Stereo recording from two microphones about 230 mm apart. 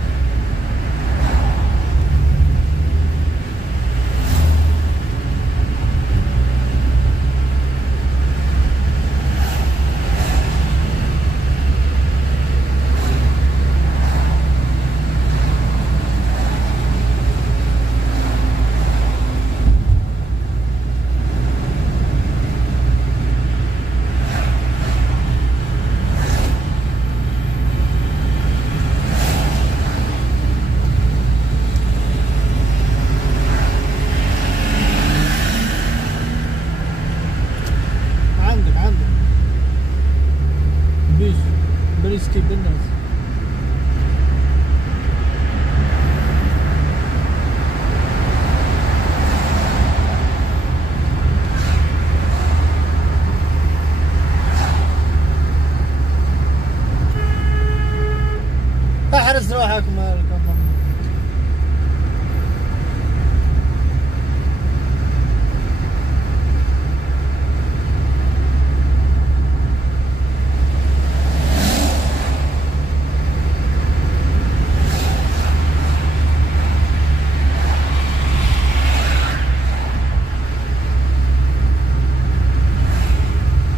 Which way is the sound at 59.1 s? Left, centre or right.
Centre.